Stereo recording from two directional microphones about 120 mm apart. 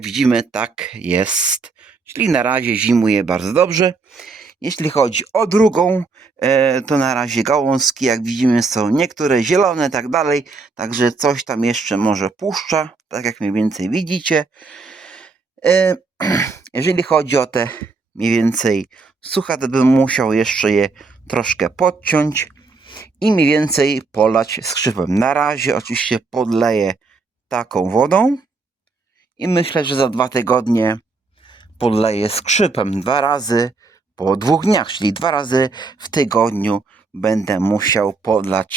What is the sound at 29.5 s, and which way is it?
Speech, 45° left (ahead or behind).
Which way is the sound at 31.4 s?
40° left (ahead or behind).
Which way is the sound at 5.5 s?
5° left (ahead or behind).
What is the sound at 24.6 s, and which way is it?
Speech, 30° left (ahead or behind).